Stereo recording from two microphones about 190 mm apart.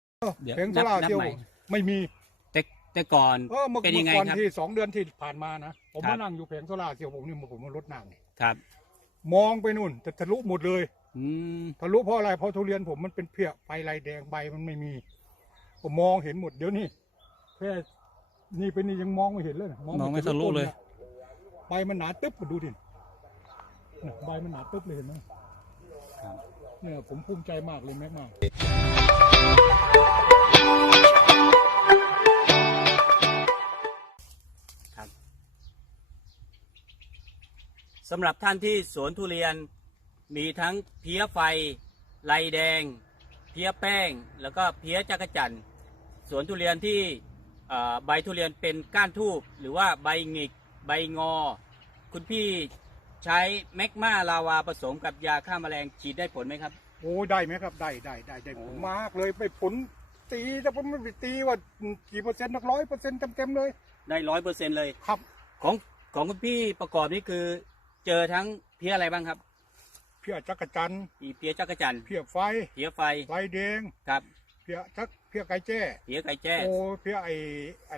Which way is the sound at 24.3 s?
45° left (ahead or behind).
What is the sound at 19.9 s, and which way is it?
A man's voice, centre (ahead or behind).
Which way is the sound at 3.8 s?
55° left (ahead or behind).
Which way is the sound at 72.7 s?
10° right (ahead or behind).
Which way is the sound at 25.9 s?
45° right (ahead or behind).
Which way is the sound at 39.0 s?
10° right (ahead or behind).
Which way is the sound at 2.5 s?
55° left (ahead or behind).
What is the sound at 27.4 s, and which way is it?
Speech, 55° left (ahead or behind).